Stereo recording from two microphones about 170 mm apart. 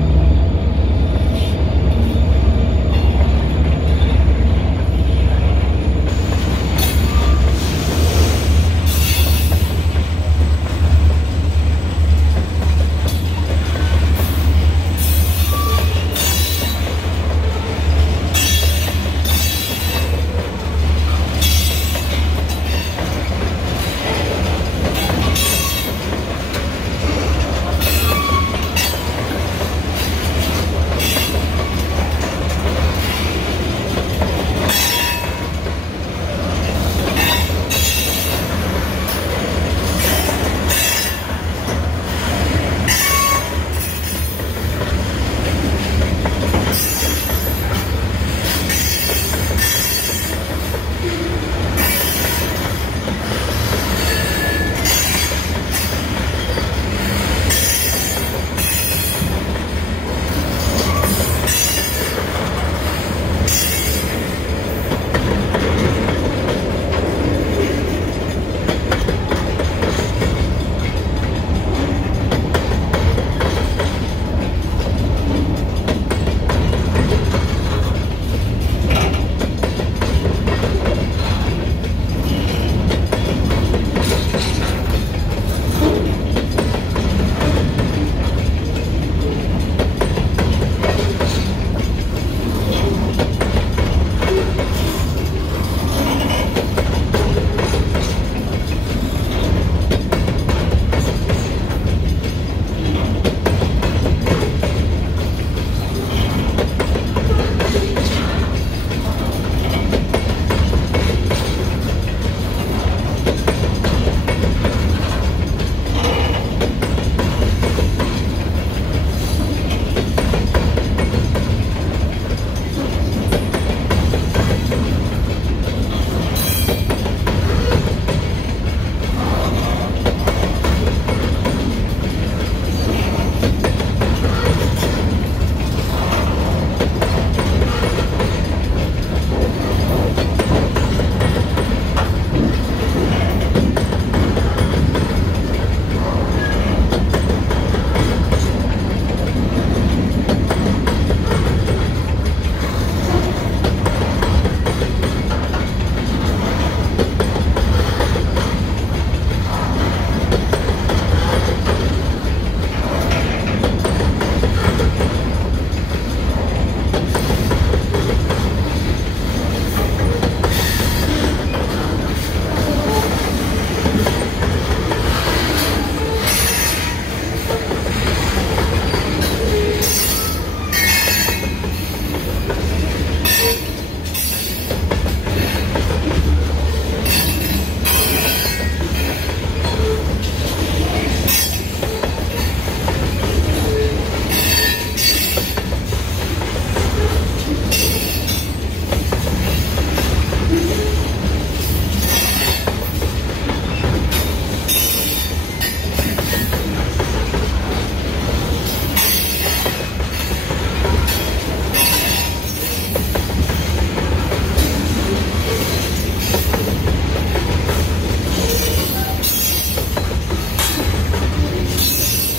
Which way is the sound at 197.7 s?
45° right (ahead or behind).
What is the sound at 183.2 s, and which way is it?
Train, 45° right (ahead or behind).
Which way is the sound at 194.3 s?
50° right (ahead or behind).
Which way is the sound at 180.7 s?
55° right (ahead or behind).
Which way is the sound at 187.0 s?
50° right (ahead or behind).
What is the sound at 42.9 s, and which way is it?
Train, 50° right (ahead or behind).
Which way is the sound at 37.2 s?
45° right (ahead or behind).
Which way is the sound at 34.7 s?
40° right (ahead or behind).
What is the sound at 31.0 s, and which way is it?
Train, 45° right (ahead or behind).